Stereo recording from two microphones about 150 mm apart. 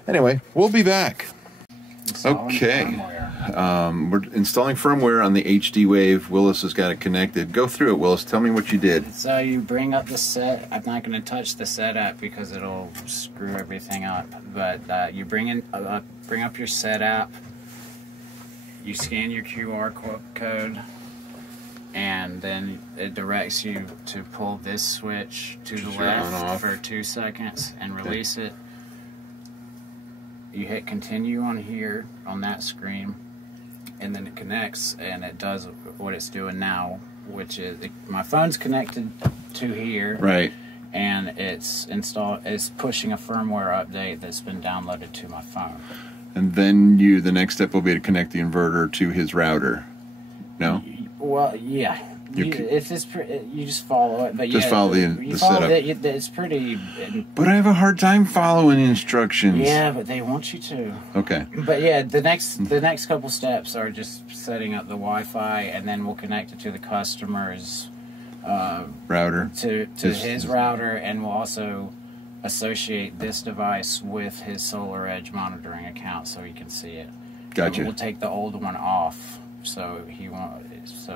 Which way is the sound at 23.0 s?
50° right (ahead or behind).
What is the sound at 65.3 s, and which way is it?
Speech, 40° right (ahead or behind).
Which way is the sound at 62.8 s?
40° right (ahead or behind).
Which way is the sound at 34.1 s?
50° right (ahead or behind).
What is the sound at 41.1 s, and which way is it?
Music, 40° right (ahead or behind).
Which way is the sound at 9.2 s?
45° right (ahead or behind).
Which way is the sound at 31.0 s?
50° right (ahead or behind).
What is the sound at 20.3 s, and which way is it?
Speech, 50° right (ahead or behind).